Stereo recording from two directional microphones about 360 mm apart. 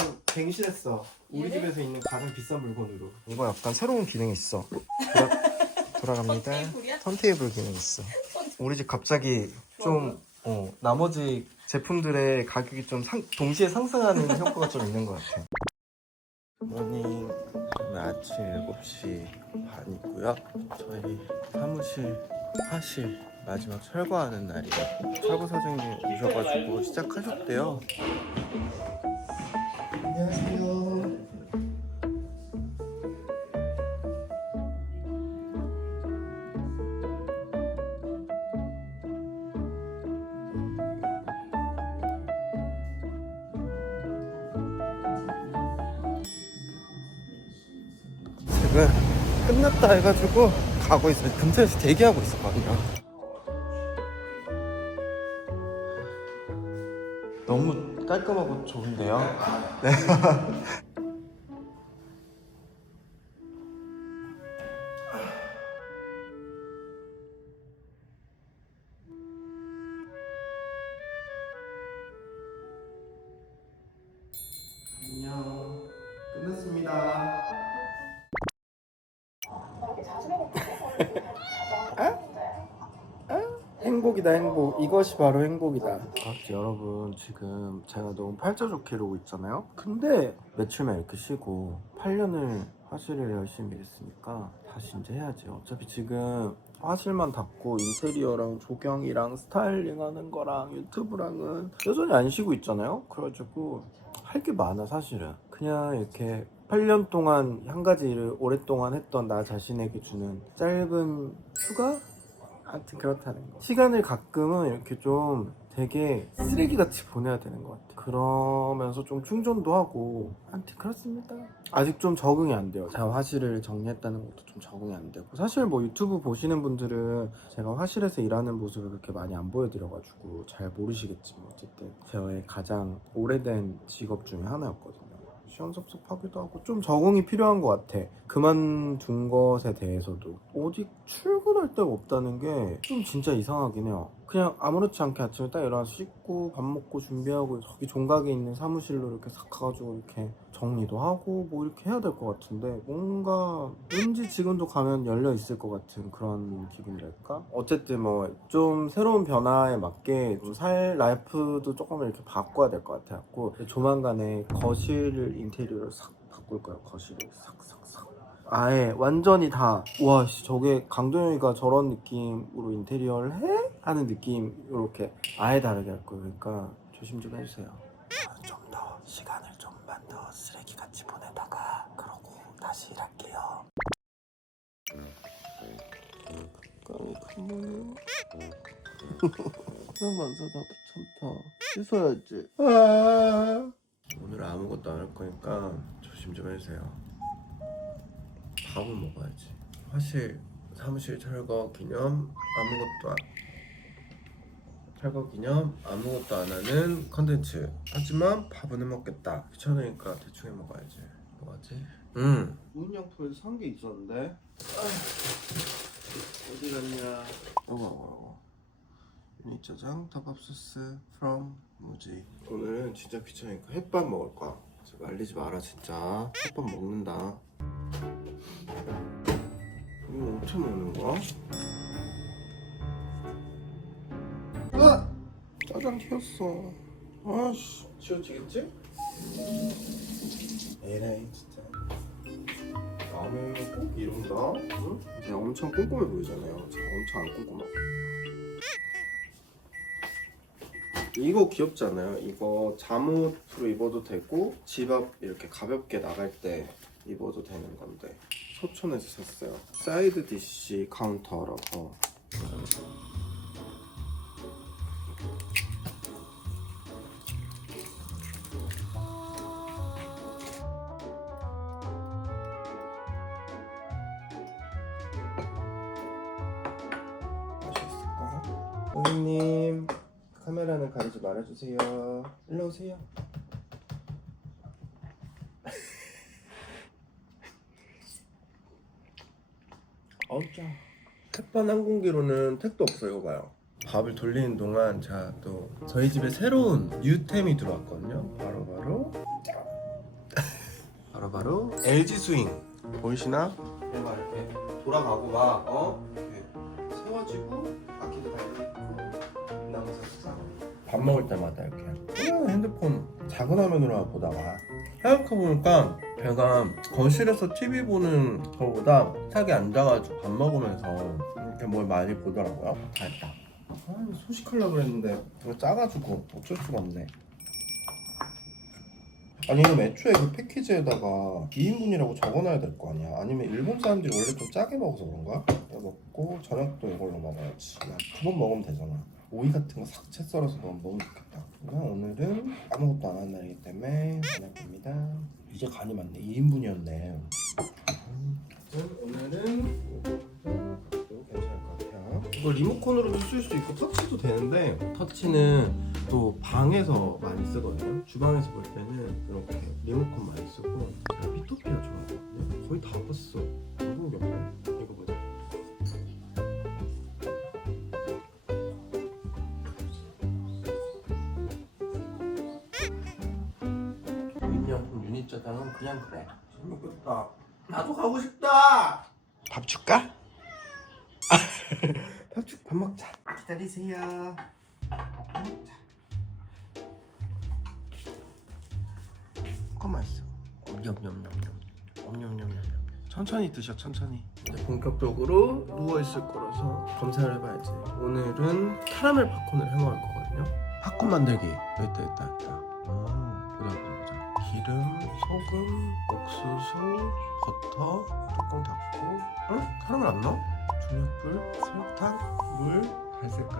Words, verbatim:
갱신했어. 우리 얘를? 집에서 있는 가장 비싼 물건으로. 이거 약간 새로운 기능이 있어. 돌아, 돌아갑니다. 턴테이블이야? 턴테이블 기능이 있어. 우리 집 갑자기 좀 어, 나머지 제품들의 가격이 좀 상, 동시에 상승하는 효과가 좀 있는 것 같아. 모닝 아침 일곱 시 반이고요. 저희 사무실 화실 마지막 철거하는 날이에요. 철거 사장님 오셔가지고 시작하셨대요. 안녕하세요. 지금 끝났다 해가지고 가고 있어요. 근처에서 대기하고 있었거든요. 너무 깔끔하고 좋은데요? 네. 안녕. 끝났습니다. 행복이다 행복. 이것이 바로 행복이다. 과학지 여러분, 지금 제가 너무 팔자 좋게 이러고 있잖아요. 근데 며칠만 이렇게 쉬고 팔 년을 화실을 열심히 했으니까 다시 이제 해야지. 어차피 지금 화실만 닫고 인테리어랑 조경이랑 스타일링 하는 거랑 유튜브랑은 여전히 안 쉬고 있잖아요. 그래가지고 할 게 많아 사실은. 그냥 이렇게 팔 년 동안 한 가지 일을 오랫동안 했던 나 자신에게 주는 짧은 휴가? 하여튼 그렇다는 거. 시간을 가끔은 이렇게 좀 되게 쓰레기같이 보내야 되는 것 같아요. 그러면서 좀 충전도 하고 하여튼 그렇습니다. 아직 좀 적응이 안 돼요. 제가 화실을 정리했다는 것도 좀 적응이 안 되고, 사실 뭐 유튜브 보시는 분들은 제가 화실에서 일하는 모습을 그렇게 많이 안 보여드려가지고 잘 모르시겠지만 어쨌든 저의 가장 오래된 직업 중에 하나였거든요. 시원섭섭하기도 하고 좀 적응이 필요한 것 같아. 그만둔 것에 대해서도 어디 출근할 데가 없다는 게 좀 진짜 이상하긴 해요. 그냥 아무렇지 않게 아침에 딱 일어나서 씻고 밥 먹고 준비하고 저기 종각에 있는 사무실로 이렇게 싹 가가지고 이렇게 정리도 하고 뭐 이렇게 해야 될 것 같은데, 뭔가 왠지 지금도 가면 열려 있을 것 같은 그런 기분이랄까? 어쨌든 뭐 좀 새로운 변화에 맞게 좀 살 라이프도 조금 이렇게 바꿔야 될 것 같아갖고 조만간에 거실 인테리어를 싹 바꿀 거예요. 거실을 싹싹싹 아예 완전히 다, 와 씨 저게 강동영이가 저런 느낌으로 인테리어를 해? 하는 느낌 이렇게 아예 다르게 할 거예요. 그러니까 조심 좀 해주세요. 좀 더 시간을 좀만 더 쓰레기같이 보내다가 그러고 다시 일할게요. 깜깜이 굿모닝. 만사다 귀찮다. 씻어야지. 아 오늘 아무것도 안 할 거니까 조심 좀 해주세요. 밥을 먹어야지. 화실 사무실 철거 기념 아무것도 안 철거 기념 아무것도 안 하는 컨텐츠. 하지만 밥은 해먹겠다. 귀찮으니까 대충 해먹어야지. 뭐하지? 음 무인양품에서 산 게 있었는데. 아휴, 어디 갔냐? 어머 어머 유니짜장 덮밥소스 from 무지. 오늘은 진짜 귀찮으니까 햇밥 먹을 거야. 말리지 마라 진짜. 햇밥 먹는다. 이거 어떻게 먹는 거야? 아! 짜장 튀었어. 아씨, 지워지겠지? 에라이 진짜. 나는 꼭 이런다. 응? 제가 엄청 꼼꼼해 보이잖아요. 제가 엄청 안 꼼꼼하고. 이거 귀엽지 않아요? 이거 잠옷으로 입어도 되고 집 앞 이렇게 가볍게 나갈 때 입어도 되는 건데 서촌에서 샀어요. 사이드 디시 카운터라고. 맛있을까? 고객님 카메라는 가리지 말아주세요. 일로 오세요. 어짜. 택반 항공기로는 택도 없어요. 이거 봐요. 밥을 돌리는 동안 자 또 저희 집에 새로운 뉴템이 들어왔거든요. 바로바로 바로바로 바로 엘지 스윙. 보이시나? 얘가 이렇게 돌아가고 막 어? 이렇게 세워지고 바퀴도 달려있고 밥 먹을 때마다 이렇게 그냥 핸드폰 작은 화면으로 보다가 생각해보니까 제가 거실에서 티비 보는 거보다 식탁에 앉아가지고 밥 먹으면서 이렇게 뭘 많이 보더라고요. 다 했다. 아, 소식하려고 그랬는데 이거 짜가지고 어쩔 수가 없네. 아니 이거 애초에 그 패키지에다가 이 인분이라고 적어놔야 될 거 아니야. 아니면 일본 사람들이 원래 좀 짜게 먹어서 그런가? 이거 먹고 저녁도 이걸로 먹어야지. 두 번 먹으면 되잖아. 오이 같은 거 싹 채 썰어서 넣으면 너무 좋겠다. 오늘은 아무것도 안 하는 날이기 때문에 그냥 봅니다. 이제 간이 맞네. 이 인분이었네. 오늘은 이것도 괜찮을 것 같아요. 이거 리모컨으로도 쓸 수 있고 터치도 되는데 터치는 또 방에서 많이 쓰거든요. 주방에서 볼 때는 이렇게 리모컨 많이 쓰고 제가 피토피아 좋아하거든요. 거의 다 봤어. 너무 귀엽네. 이거 보자. 유니짜장은 그냥 그래. 재밌겠다. 나도 가고 싶다. 밥 줄까? 밥 줄, 밥 먹자. 기다리세요. 밥 먹자. 그거 맛있어. 엄냠냠냠냠. 엄냠냠냠냠. 천천히 드셔, 천천히. 이제 본격적으로 누워있을 거라서 검사를 해봐야지. 오늘은 캐러멜 팝콘을 해 먹을 거거든요. 팝콘 만들기. 됐다, 됐다, 됐다. 오, 보자, 보자, 보자. 기름, 소금, 옥수수, 버터, 뚜껑 닫고. 응? 캐러멜 안 넣어? 중약불, 설탕, 물, 갈색깔.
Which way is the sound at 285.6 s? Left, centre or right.
Centre.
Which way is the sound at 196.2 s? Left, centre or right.
Centre.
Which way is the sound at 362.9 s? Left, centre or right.
Centre.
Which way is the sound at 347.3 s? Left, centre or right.
Centre.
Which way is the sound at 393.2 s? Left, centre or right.
Centre.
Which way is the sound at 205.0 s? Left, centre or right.
Centre.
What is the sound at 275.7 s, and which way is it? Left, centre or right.
Music, centre.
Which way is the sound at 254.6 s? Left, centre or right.
Centre.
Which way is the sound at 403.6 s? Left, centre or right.
Centre.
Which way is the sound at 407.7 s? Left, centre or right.
Centre.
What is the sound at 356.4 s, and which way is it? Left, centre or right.
Speech, left.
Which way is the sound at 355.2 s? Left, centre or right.
Left.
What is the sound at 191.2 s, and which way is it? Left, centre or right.
Speech, centre.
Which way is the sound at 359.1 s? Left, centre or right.
Centre.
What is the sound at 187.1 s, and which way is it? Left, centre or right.
Speech, centre.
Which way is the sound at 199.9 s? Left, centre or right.
Centre.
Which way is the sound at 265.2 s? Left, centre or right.
Centre.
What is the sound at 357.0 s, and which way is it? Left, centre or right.
Speech, centre.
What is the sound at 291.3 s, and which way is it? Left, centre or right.
Speech, centre.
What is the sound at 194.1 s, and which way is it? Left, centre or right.
Speech, centre.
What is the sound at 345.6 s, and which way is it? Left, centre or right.
Speech, centre.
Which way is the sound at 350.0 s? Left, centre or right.
Centre.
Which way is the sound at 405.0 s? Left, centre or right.
Centre.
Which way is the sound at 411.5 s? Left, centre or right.
Centre.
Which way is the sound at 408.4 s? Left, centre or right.
Centre.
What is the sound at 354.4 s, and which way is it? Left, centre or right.
Speech, centre.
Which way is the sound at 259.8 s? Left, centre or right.
Centre.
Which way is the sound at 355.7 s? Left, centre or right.
Centre.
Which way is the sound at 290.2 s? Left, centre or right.
Centre.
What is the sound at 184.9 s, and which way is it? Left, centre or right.
Music, centre.